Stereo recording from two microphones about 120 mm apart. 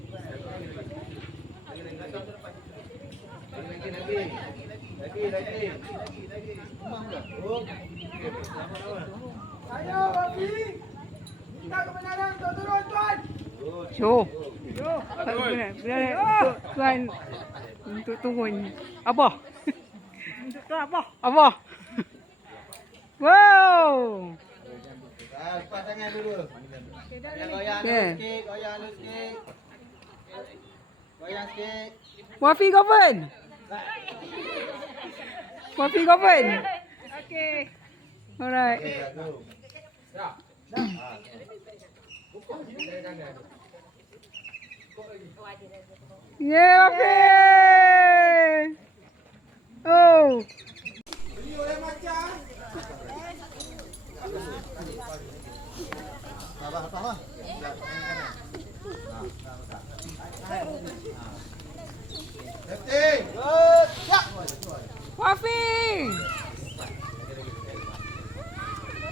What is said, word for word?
Lagi lagi. Lagi lagi. Oh. Ayo Babi. Kita kebenaran turun tuan. Show. Benar, benar. Tuan untuk turun. Apa? Untuk tu apa? Apa? Wow. Lepas tangan dulu. Goyang sikit, goyang sikit. Goyang sikit. Wafi Goven. Wafi Goven. Okey. Alright. Dah. Dah. Yeah, Wafi. Oh. Ini oleh macam. Sabar, sabar. Lefting. Good. Siap. Wafi.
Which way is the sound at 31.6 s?
35° left (ahead or behind).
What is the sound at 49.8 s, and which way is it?
Owl, 25° left (ahead or behind).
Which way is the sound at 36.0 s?
25° left (ahead or behind).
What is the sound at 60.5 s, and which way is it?
Clip-clop, 5° left (ahead or behind).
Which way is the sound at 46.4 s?
30° left (ahead or behind).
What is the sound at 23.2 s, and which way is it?
Cat, 25° left (ahead or behind).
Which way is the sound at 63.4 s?
45° left (ahead or behind).